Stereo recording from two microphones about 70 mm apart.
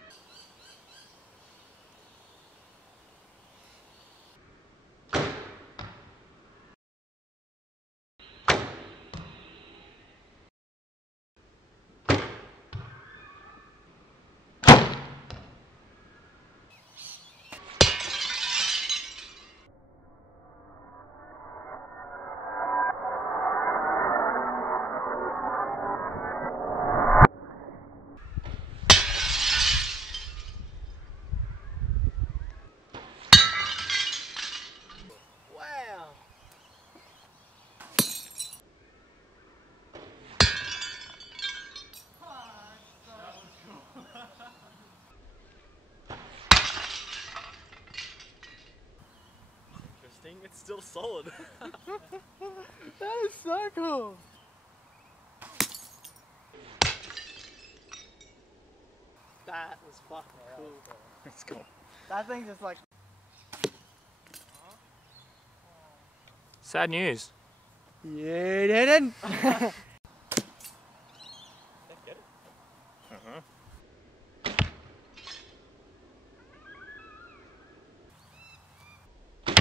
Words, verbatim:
It's still solid. That is so cool. That was fucking yeah, cool. That's cool. That thing just like... Sad news. You didn't. Uh-huh.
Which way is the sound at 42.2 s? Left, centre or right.
Right.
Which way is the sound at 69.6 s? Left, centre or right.
Centre.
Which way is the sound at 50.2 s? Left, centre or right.
Centre.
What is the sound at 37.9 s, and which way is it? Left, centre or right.
Glass, centre.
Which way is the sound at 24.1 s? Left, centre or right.
Left.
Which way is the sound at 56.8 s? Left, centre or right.
Centre.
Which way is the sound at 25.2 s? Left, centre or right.
Centre.